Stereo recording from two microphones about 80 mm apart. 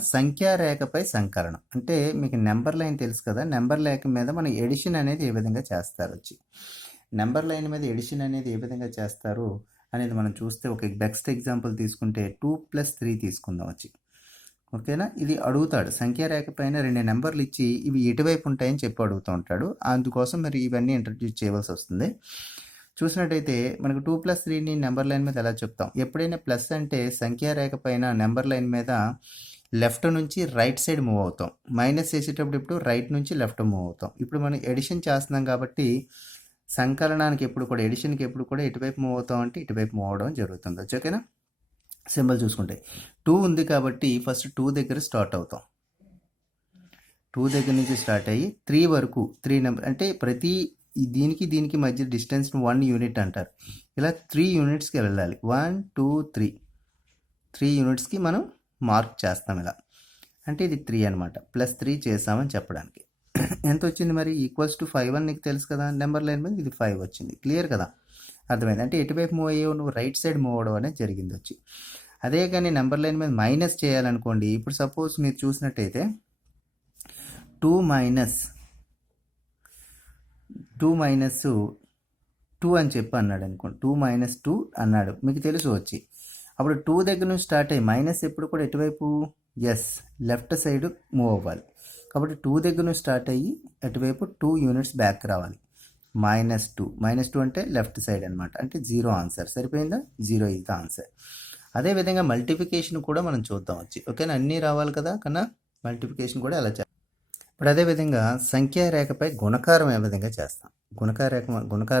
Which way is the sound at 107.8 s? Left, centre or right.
Centre.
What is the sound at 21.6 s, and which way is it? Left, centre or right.
Speech, centre.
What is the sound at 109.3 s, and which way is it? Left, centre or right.
Speech, right.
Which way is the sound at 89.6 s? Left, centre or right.
Right.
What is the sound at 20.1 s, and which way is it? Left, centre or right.
Speech, centre.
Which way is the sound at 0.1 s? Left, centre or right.
Centre.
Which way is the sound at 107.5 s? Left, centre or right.
Centre.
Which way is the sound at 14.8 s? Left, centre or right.
Right.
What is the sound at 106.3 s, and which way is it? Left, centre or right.
Speech, right.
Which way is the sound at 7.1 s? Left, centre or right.
Right.